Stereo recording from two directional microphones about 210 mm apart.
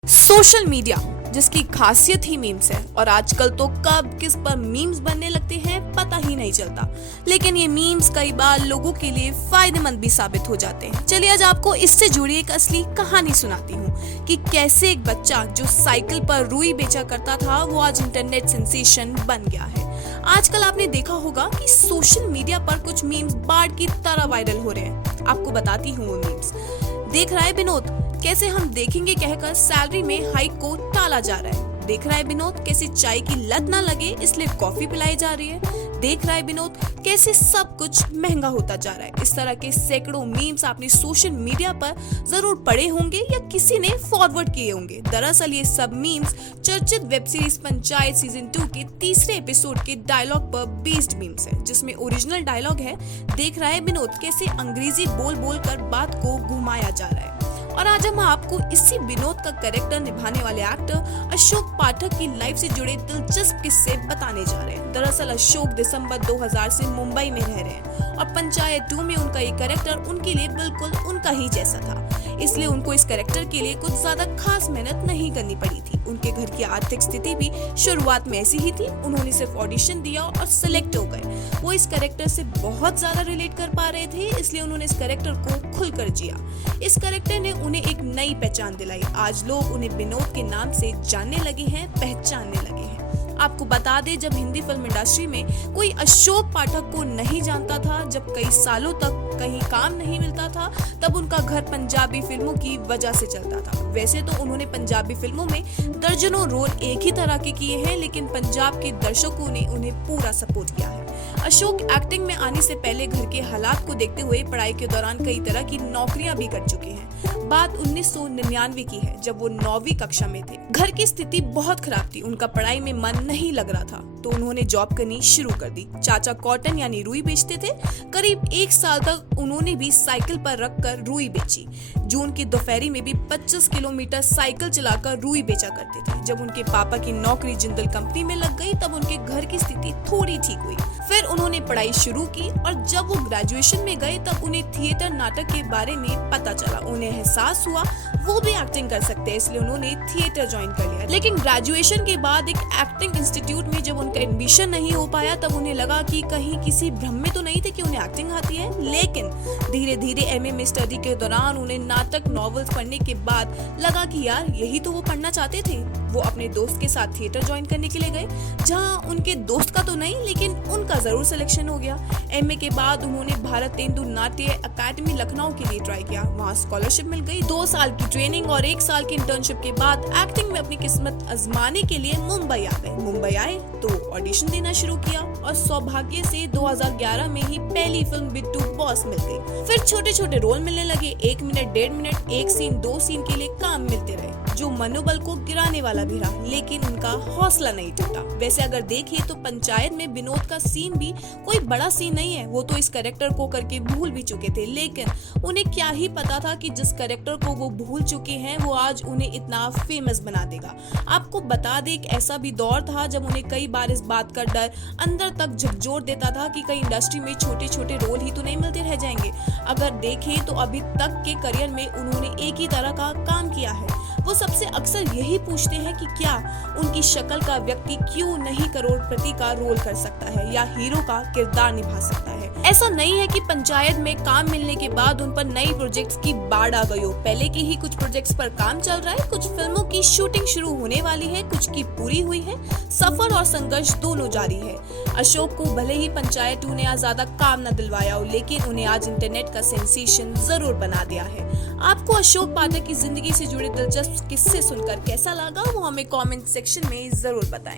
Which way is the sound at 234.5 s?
35° right (ahead or behind).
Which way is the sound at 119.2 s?
35° right (ahead or behind).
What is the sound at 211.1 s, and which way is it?
Speech, 30° right (ahead or behind).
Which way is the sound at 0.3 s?
45° right (ahead or behind).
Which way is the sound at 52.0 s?
40° right (ahead or behind).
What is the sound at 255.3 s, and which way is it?
Music, 30° right (ahead or behind).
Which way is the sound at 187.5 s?
30° right (ahead or behind).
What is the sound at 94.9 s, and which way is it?
Speech, 40° right (ahead or behind).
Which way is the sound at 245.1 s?
30° right (ahead or behind).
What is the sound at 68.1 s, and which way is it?
Speech, 40° right (ahead or behind).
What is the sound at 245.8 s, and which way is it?
Music, 30° right (ahead or behind).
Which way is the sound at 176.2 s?
35° right (ahead or behind).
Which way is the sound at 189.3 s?
30° right (ahead or behind).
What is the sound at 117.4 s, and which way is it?
Speech, 40° right (ahead or behind).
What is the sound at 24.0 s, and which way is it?
Speech, 45° right (ahead or behind).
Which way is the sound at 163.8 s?
35° right (ahead or behind).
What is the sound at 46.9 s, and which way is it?
Speech, 40° right (ahead or behind).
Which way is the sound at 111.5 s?
40° right (ahead or behind).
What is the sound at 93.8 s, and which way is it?
Music, 50° right (ahead or behind).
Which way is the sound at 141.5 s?
35° right (ahead or behind).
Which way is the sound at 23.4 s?
40° right (ahead or behind).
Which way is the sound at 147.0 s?
40° right (ahead or behind).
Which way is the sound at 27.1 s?
50° right (ahead or behind).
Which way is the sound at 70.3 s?
35° right (ahead or behind).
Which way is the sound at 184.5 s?
40° right (ahead or behind).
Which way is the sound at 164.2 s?
35° right (ahead or behind).